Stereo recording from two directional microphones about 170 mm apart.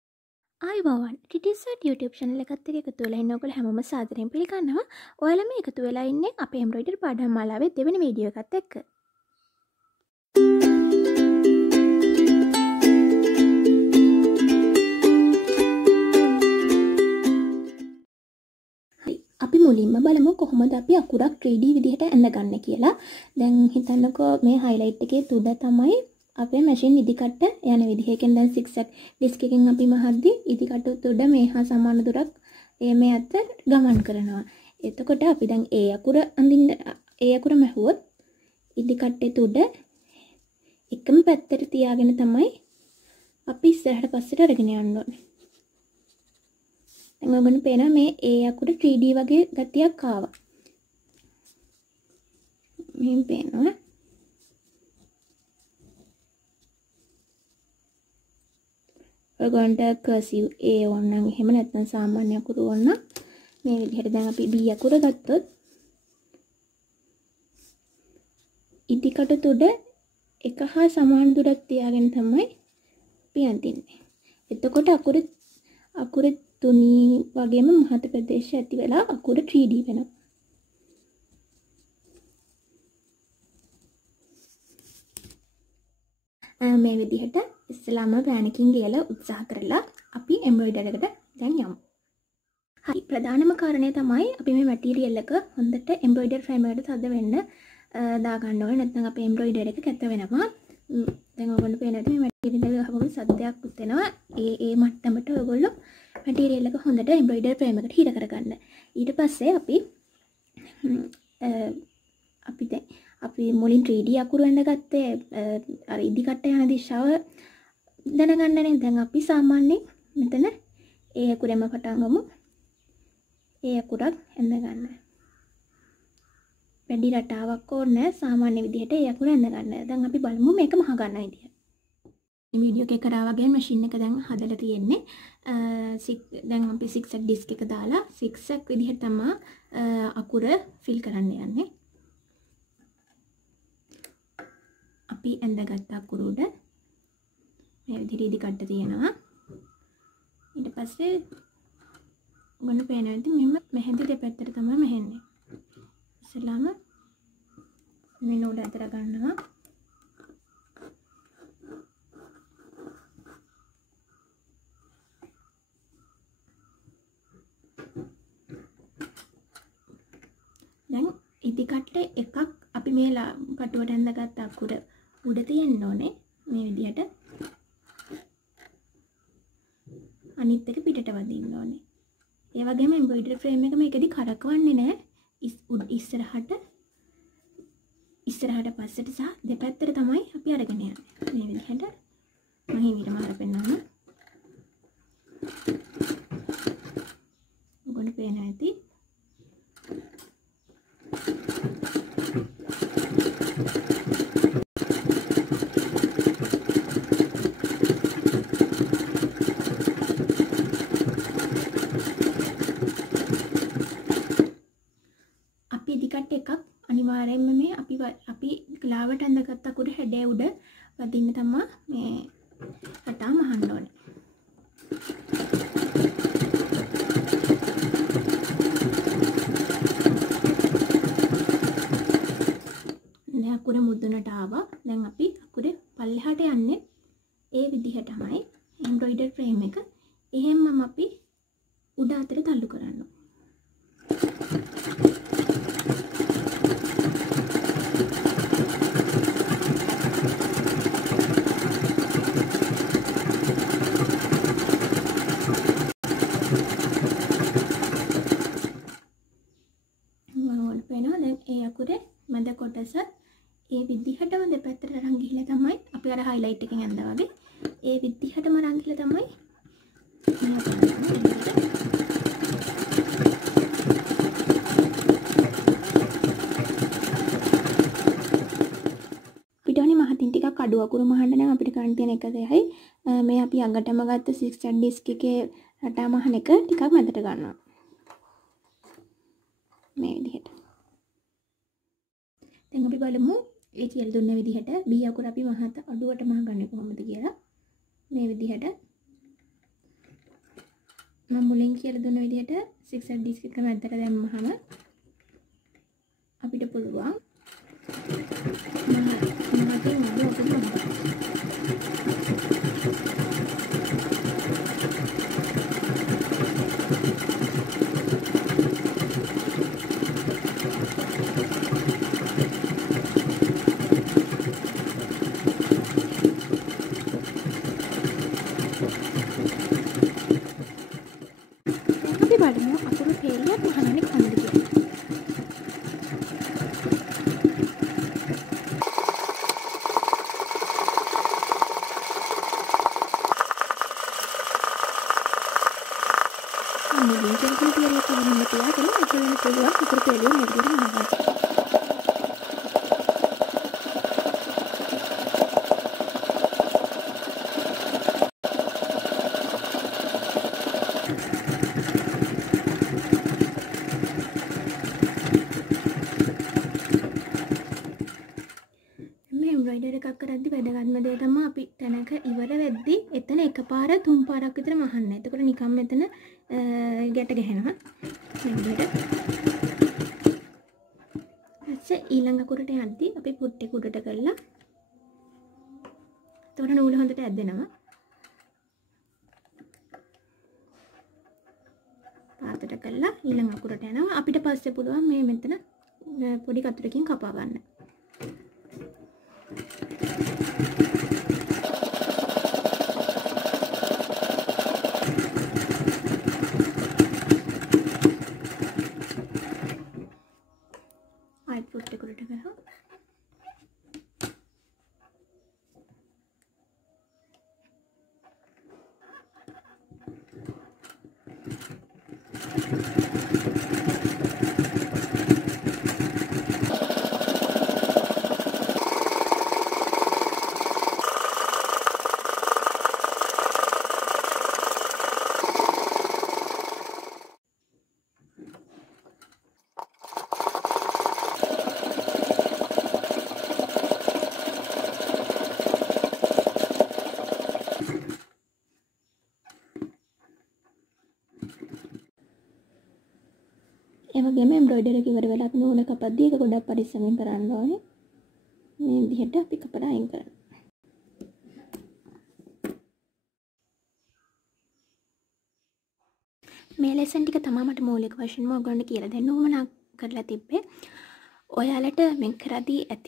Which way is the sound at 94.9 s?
5° right (ahead or behind).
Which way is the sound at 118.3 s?
Centre (ahead or behind).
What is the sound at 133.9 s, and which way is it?
Speech, 70° right (ahead or behind).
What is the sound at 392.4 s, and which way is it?
Speech, 90° right.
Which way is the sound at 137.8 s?
90° right.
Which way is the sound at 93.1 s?
Centre (ahead or behind).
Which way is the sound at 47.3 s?
30° right (ahead or behind).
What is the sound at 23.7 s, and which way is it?
Speech, 30° right (ahead or behind).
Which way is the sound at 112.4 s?
10° right (ahead or behind).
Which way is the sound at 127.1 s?
Centre (ahead or behind).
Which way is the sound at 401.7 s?
5° right (ahead or behind).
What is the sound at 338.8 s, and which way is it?
Sewing machine, 10° right (ahead or behind).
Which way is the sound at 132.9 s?
85° right.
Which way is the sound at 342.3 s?
5° right (ahead or behind).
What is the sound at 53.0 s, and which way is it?
Speech, 30° right (ahead or behind).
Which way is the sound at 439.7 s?
5° right (ahead or behind).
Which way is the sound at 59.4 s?
35° right (ahead or behind).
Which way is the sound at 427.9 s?
10° right (ahead or behind).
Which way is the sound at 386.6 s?
90° right.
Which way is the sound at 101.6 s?
Centre (ahead or behind).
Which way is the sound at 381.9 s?
65° right (ahead or behind).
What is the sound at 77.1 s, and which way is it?
Speech, 35° right (ahead or behind).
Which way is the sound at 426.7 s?
5° right (ahead or behind).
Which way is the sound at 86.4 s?
20° right (ahead or behind).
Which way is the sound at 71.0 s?
35° right (ahead or behind).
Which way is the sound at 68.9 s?
35° right (ahead or behind).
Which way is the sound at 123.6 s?
5° right (ahead or behind).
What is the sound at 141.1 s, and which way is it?
Speech, 90° right.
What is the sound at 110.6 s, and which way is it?
Throat clearing, 5° right (ahead or behind).